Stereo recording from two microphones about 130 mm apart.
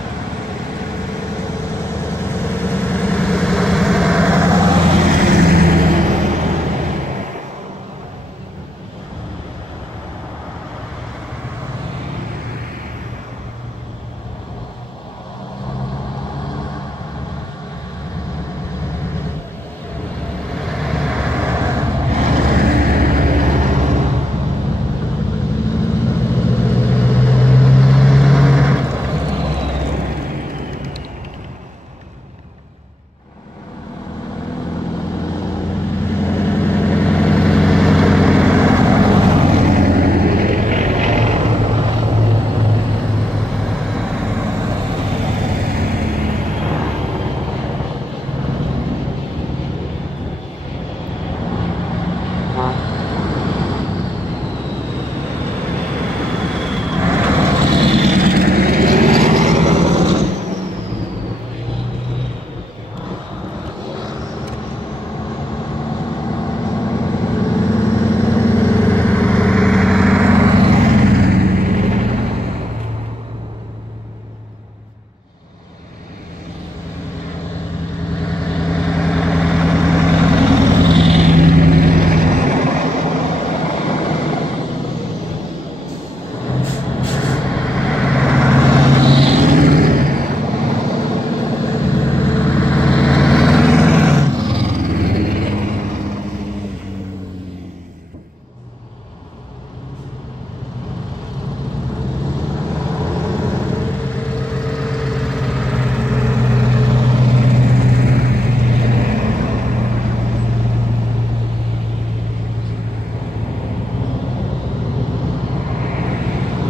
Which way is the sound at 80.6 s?
30° right (ahead or behind).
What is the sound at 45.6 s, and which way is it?
Vehicle, 90° right.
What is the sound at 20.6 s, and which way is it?
Vehicle, centre (ahead or behind).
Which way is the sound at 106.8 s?
45° right (ahead or behind).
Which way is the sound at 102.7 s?
15° right (ahead or behind).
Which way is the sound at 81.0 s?
60° right (ahead or behind).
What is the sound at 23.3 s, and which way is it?
Vehicle, 75° right (ahead or behind).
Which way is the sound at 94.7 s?
90° right.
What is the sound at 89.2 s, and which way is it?
Vehicle, 80° right.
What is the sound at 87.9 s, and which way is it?
Vehicle, 5° right (ahead or behind).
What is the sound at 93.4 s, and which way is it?
Vehicle, centre (ahead or behind).